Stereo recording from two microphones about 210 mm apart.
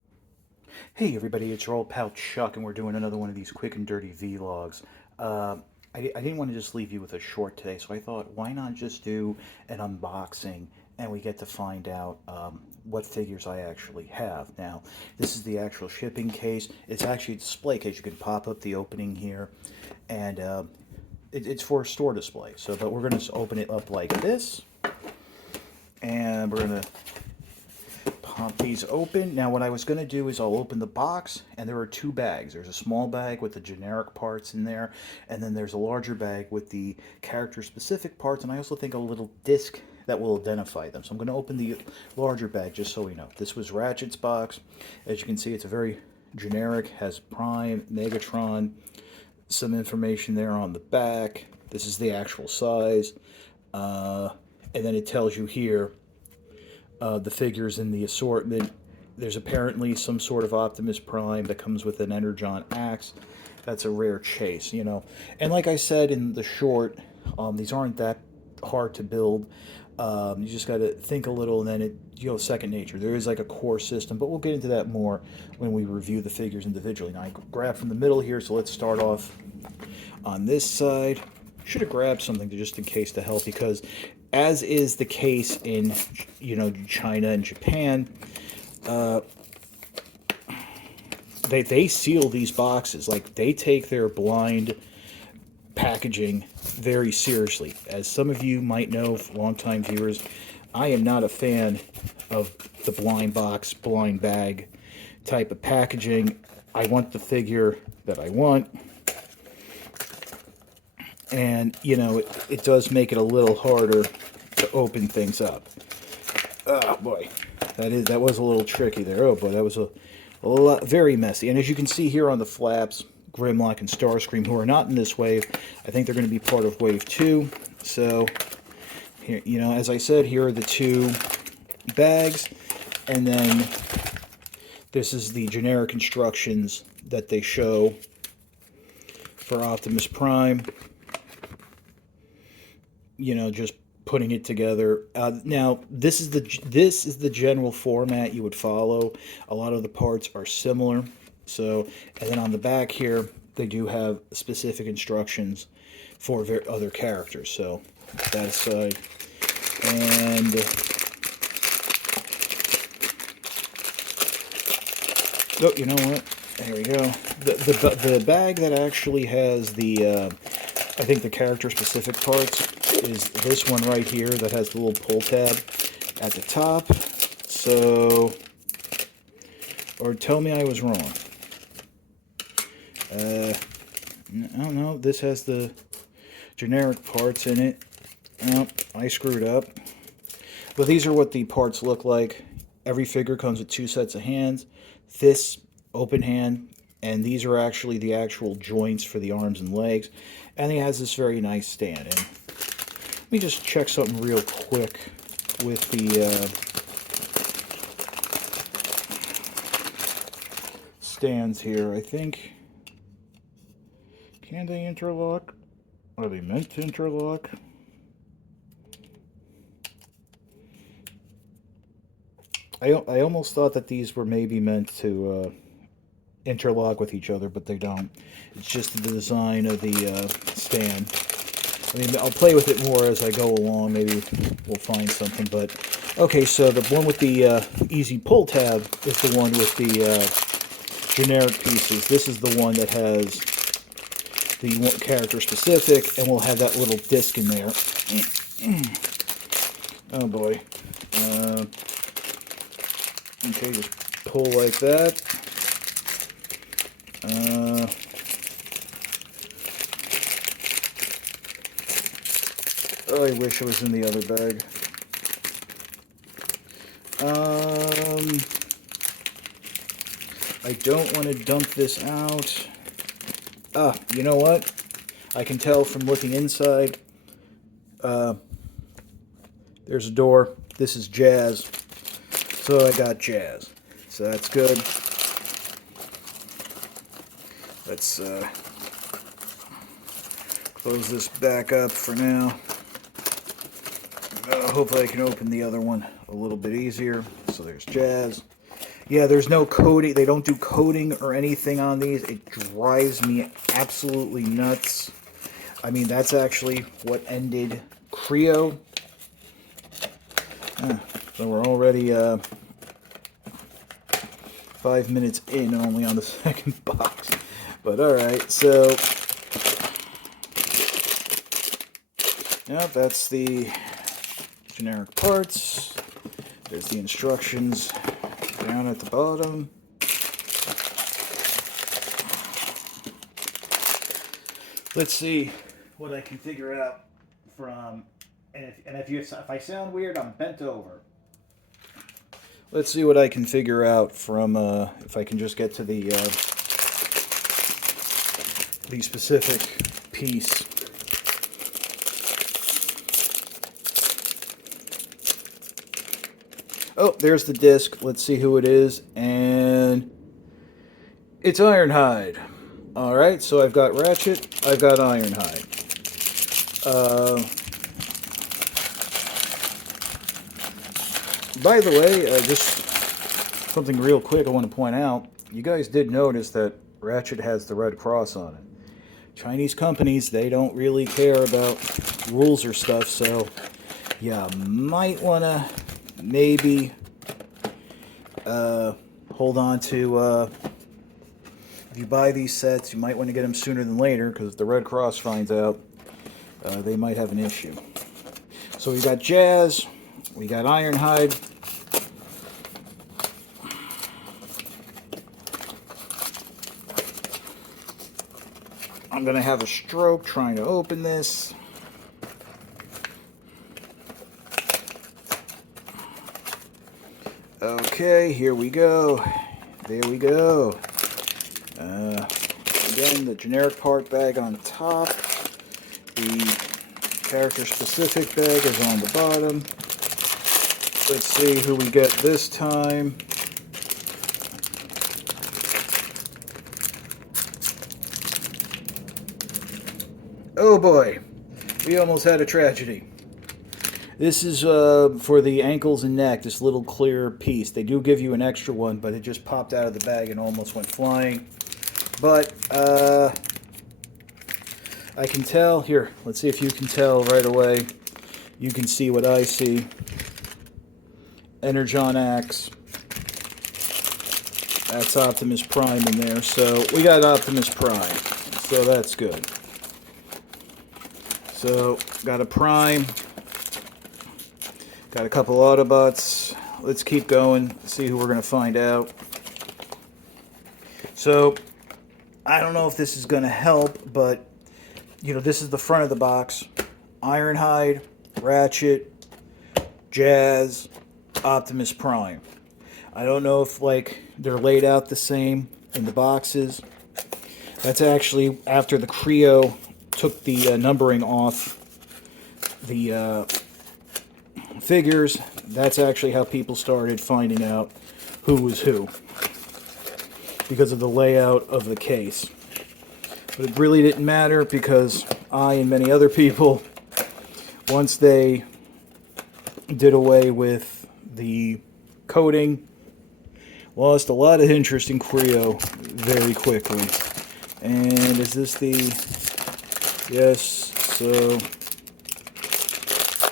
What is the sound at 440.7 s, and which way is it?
Speech, 55° left (ahead or behind).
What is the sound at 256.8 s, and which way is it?
Crumpling, 35° left (ahead or behind).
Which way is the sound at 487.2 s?
30° left (ahead or behind).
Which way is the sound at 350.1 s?
25° left (ahead or behind).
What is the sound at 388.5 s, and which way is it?
Speech, 35° left (ahead or behind).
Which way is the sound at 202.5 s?
15° left (ahead or behind).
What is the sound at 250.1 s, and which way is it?
Speech, 30° left (ahead or behind).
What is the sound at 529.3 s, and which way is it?
Crumpling, 25° left (ahead or behind).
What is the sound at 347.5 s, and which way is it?
Crumpling, 35° left (ahead or behind).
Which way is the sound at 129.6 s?
35° left (ahead or behind).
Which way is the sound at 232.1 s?
25° left (ahead or behind).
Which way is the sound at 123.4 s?
35° left (ahead or behind).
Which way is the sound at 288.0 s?
45° left (ahead or behind).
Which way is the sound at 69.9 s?
20° left (ahead or behind).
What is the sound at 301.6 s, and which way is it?
Speech, 40° left (ahead or behind).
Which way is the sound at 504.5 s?
40° left (ahead or behind).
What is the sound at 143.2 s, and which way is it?
Speech, 30° left (ahead or behind).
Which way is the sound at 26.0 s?
15° left (ahead or behind).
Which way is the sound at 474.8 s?
35° left (ahead or behind).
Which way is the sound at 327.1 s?
35° left (ahead or behind).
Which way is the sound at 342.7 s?
30° left (ahead or behind).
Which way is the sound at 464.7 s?
25° left (ahead or behind).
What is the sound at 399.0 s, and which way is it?
Speech, 35° left (ahead or behind).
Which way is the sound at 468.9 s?
30° left (ahead or behind).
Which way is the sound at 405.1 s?
20° left (ahead or behind).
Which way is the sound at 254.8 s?
40° left (ahead or behind).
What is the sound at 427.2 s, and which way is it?
Speech, 35° left (ahead or behind).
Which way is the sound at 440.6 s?
55° left (ahead or behind).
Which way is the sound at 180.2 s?
40° left (ahead or behind).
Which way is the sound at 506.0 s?
40° left (ahead or behind).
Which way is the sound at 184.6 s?
45° left (ahead or behind).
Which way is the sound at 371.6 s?
35° left (ahead or behind).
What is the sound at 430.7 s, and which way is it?
Speech, 30° left (ahead or behind).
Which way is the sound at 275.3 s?
30° left (ahead or behind).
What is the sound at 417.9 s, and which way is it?
Speech, 35° left (ahead or behind).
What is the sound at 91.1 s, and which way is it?
Speech, 25° left (ahead or behind).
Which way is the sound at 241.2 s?
25° left (ahead or behind).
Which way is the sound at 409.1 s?
30° left (ahead or behind).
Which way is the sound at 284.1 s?
50° left (ahead or behind).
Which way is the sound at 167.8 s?
40° left (ahead or behind).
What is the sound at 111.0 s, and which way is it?
Speech, 40° left (ahead or behind).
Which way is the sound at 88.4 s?
30° left (ahead or behind).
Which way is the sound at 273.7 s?
45° left (ahead or behind).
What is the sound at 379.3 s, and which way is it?
Speech, 25° left (ahead or behind).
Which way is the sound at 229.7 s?
20° left (ahead or behind).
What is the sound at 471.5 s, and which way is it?
Speech, 35° left (ahead or behind).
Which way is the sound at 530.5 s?
35° left (ahead or behind).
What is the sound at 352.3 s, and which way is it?
Crumpling, 25° left (ahead or behind).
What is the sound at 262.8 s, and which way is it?
Speech, 50° left (ahead or behind).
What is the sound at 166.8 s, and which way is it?
Speech, 25° left (ahead or behind).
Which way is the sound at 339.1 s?
5° left (ahead or behind).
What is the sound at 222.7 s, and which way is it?
Speech, 40° left (ahead or behind).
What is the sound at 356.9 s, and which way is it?
Speech, 40° left (ahead or behind).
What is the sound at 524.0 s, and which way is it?
Speech, 35° left (ahead or behind).